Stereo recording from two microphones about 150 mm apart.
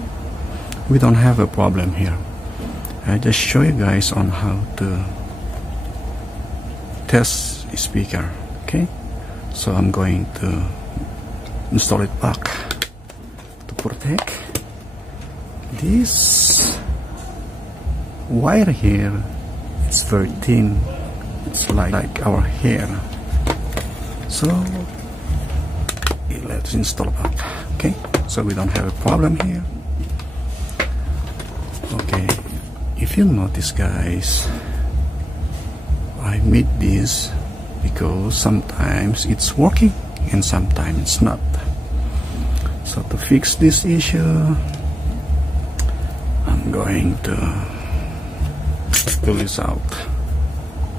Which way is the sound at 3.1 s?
5° left (ahead or behind).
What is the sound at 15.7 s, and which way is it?
Speech, centre (ahead or behind).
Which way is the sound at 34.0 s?
Centre (ahead or behind).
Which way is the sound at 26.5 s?
5° right (ahead or behind).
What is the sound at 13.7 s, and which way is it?
Speech, 10° right (ahead or behind).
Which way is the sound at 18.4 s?
10° right (ahead or behind).